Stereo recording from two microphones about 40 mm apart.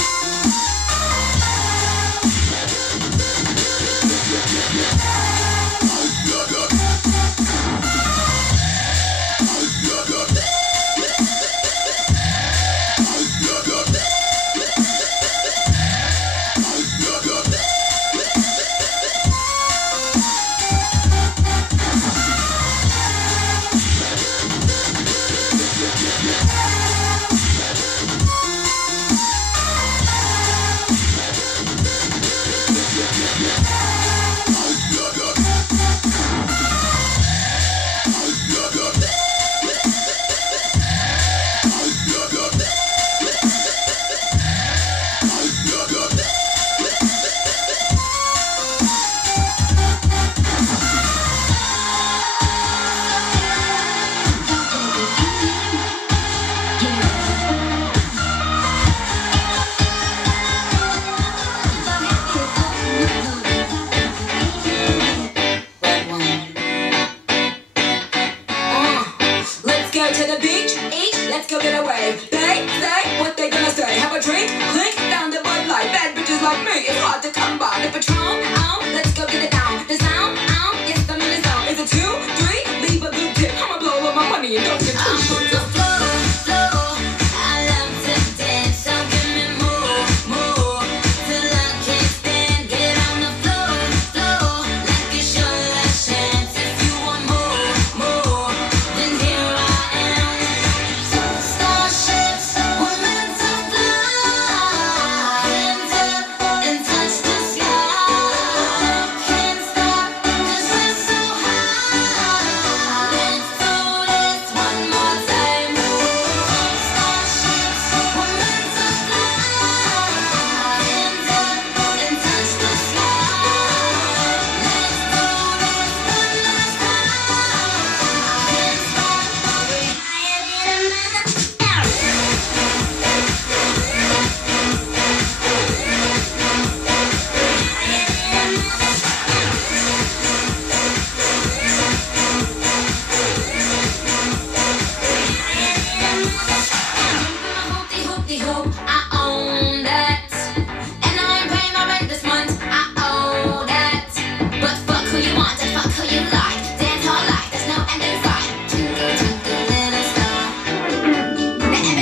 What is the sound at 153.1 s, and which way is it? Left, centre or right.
Music, left.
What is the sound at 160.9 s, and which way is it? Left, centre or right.
Music, left.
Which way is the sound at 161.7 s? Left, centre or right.
Left.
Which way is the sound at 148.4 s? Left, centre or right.
Left.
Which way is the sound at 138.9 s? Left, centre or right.
Left.